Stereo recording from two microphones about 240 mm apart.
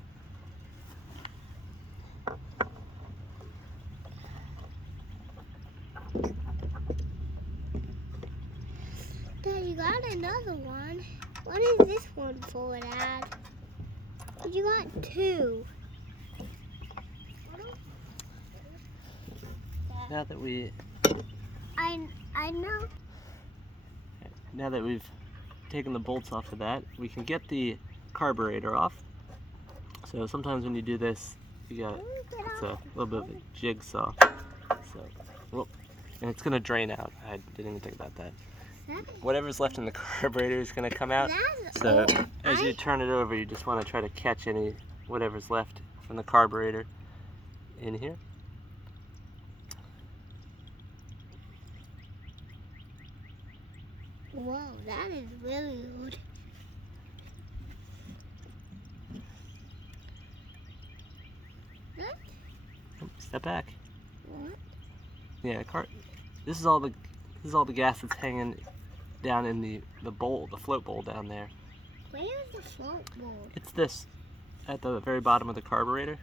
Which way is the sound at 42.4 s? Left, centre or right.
Right.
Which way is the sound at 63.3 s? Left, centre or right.
Centre.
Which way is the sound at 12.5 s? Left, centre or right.
Right.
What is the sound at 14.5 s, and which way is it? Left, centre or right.
Speech, right.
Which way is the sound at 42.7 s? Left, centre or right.
Centre.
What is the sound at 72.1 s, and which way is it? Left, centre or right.
Speech, right.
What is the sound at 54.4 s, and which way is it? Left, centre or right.
A child's voice, right.